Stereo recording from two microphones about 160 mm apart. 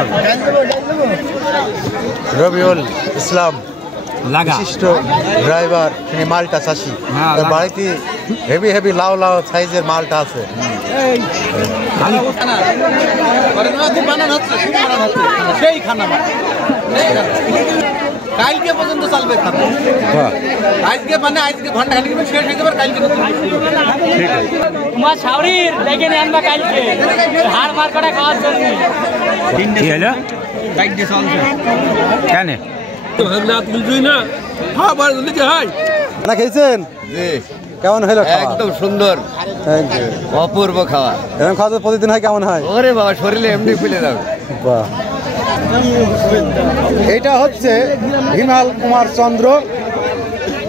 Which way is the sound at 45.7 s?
90° right.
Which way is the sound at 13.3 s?
45° right (ahead or behind).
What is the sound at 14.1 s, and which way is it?
Speech, centre (ahead or behind).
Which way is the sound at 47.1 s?
25° right (ahead or behind).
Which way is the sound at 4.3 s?
15° right (ahead or behind).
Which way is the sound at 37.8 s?
10° right (ahead or behind).